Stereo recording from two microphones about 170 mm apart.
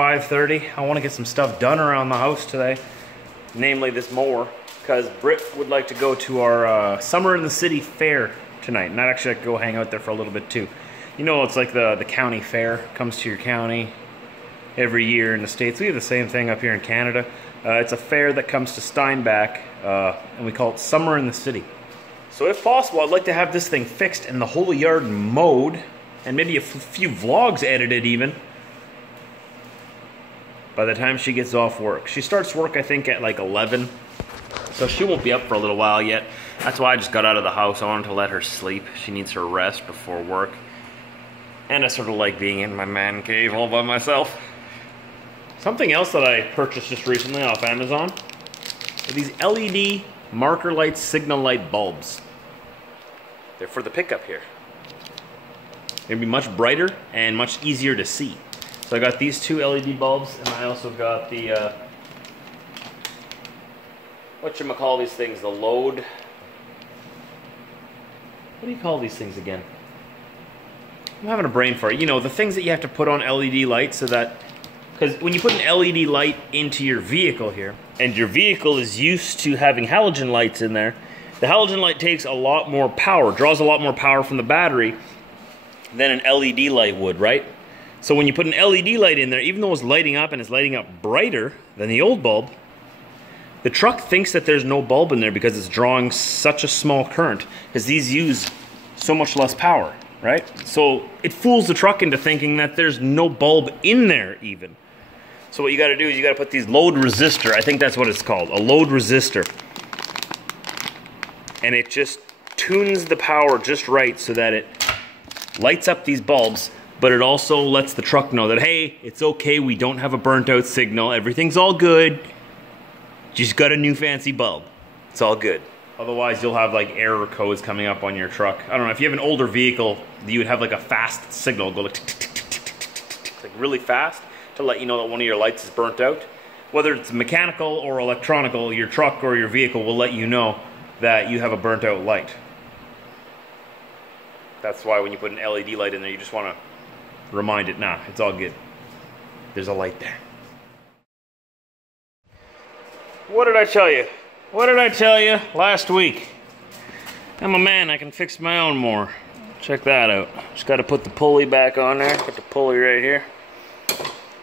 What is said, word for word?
five thirty. I want to get some stuff done around the house today, namely this mower, because Britt would like to go to our uh, Summer in the City fair tonight, and I'd actually like to go hang out there for a little bit too. You know, it's like the, the county fair, comes to your county every year in the States. We have the same thing up here in Canada. Uh, it's a fair that comes to Steinbach, uh, and we call it Summer in the City. So if possible, I'd like to have this thing fixed and the whole yard mowed, and maybe a f few vlogs edited even, by the time she gets off work. She starts work, I think, at like eleven, so she won't be up for a little while yet. That's why I just got out of the house. I wanted to let her sleep. She needs her rest before work. And I sort of like being in my man cave all by myself. Something else that I purchased just recently off Amazon are these L E D marker light signal light bulbs. They're for the pickup here. They're gonna be much brighter and much easier to see. So I got these two L E D bulbs, and I also got the, uh, whatchamacall these things, the load, what do you call these things again? I'm having a brain for it. You know, the things that you have to put on L E D lights so that, because when you put an L E D light into your vehicle here, and your vehicle is used to having halogen lights in there, the halogen light takes a lot more power, draws a lot more power from the battery than an L E D light would, right? So when you put an L E D light in there, even though it's lighting up and it's lighting up brighter than the old bulb, the truck thinks that there's no bulb in there because it's drawing such a small current, because these use so much less power, right? So it fools the truck into thinking that there's no bulb in there even. So what you gotta do is you gotta put these load resistor, I think that's what it's called, a load resistor. And it just tunes the power just right so that it lights up these bulbs, but it also lets the truck know that, hey, it's okay, we don't have a burnt out signal, everything's all good, just got a new fancy bulb, it's all good. Otherwise you'll have like error codes coming up on your truck. I don't know, if you have an older vehicle, you would have like a fast signal, go like tick, tick, tick, tick, tick, tick, tick, like really fast to let you know that one of your lights is burnt out. Whether it's mechanical or electronical, your truck or your vehicle will let you know that you have a burnt out light. That's why when you put an L E D light in there, you just want to remind it, nah, it's all good. There's a light there. What did I tell you? What did I tell you last week? I'm a man, I can fix my own mower. Check that out. Just got to put the pulley back on there. Put the pulley right here.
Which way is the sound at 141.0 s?
5° left (ahead or behind).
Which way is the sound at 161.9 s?
10° left (ahead or behind).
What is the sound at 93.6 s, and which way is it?
Speech, 10° left (ahead or behind).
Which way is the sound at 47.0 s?
5° left (ahead or behind).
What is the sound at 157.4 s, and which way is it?
Speech, centre (ahead or behind).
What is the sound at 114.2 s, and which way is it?
Speech, 15° left (ahead or behind).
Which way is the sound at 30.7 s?
10° left (ahead or behind).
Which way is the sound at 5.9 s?
5° left (ahead or behind).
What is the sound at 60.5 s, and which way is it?
Speech, 35° left (ahead or behind).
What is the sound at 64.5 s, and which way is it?
Speech, 20° left (ahead or behind).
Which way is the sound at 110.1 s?
15° left (ahead or behind).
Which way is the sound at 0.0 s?
5° left (ahead or behind).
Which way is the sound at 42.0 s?
10° left (ahead or behind).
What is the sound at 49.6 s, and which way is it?
Speech, centre (ahead or behind).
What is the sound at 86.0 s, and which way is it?
A man's voice, 5° left (ahead or behind).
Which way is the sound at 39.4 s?
5° right (ahead or behind).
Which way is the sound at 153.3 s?
Centre (ahead or behind).